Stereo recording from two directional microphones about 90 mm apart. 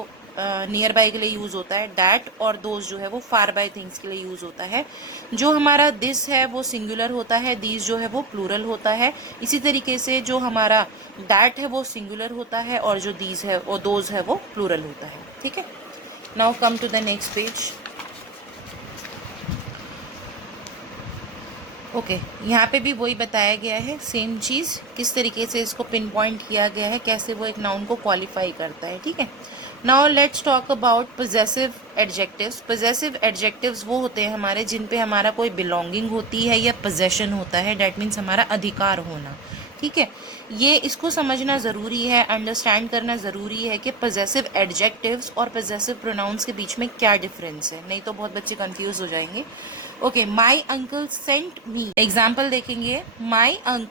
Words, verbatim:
Near by के लिए use होता है, डैट और दोज जो है वो फार बाय थिंग्स के लिए यूज़ होता है। जो हमारा दिस है वो सिंगुलर होता है, दीज जो है वो प्लूरल होता है। इसी तरीके से जो हमारा डैट है वो सिंगुलर होता है और जो दीज है और दोज है वो प्लूरल होता है। ठीक है, now come to the next page. Okay okay, यहाँ पे भी वही बताया गया है, सेम चीज़, किस तरीके से इसको पिन पॉइंट किया गया है, कैसे वो एक नाउन को क्वालिफाई करता है। ठीक है, now let's talk about possessive adjectives. Possessive adjectives वो होते हैं हमारे जिन पे हमारा कोई बिलोंगिंग होती है या पोजेशन होता है, डैट मीन्स हमारा अधिकार होना। ठीक है, ये इसको समझना ज़रूरी है, अंडरस्टैंड करना ज़रूरी है कि पोजेसिव एडजेक्टिव्स और पोजेसिव प्रोनाउंस के बीच में क्या डिफरेंस है, नहीं तो बहुत बच्चे कंफ्यूज हो जाएंगे। Okay, my uncle sent me, example देखेंगे। माई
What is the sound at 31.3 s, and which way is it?
A woman's voice, 55° right (ahead or behind).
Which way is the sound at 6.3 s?
30° right (ahead or behind).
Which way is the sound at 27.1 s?
55° right (ahead or behind).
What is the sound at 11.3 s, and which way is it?
Speech, 35° right (ahead or behind).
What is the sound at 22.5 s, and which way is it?
A woman's voice, 35° right (ahead or behind).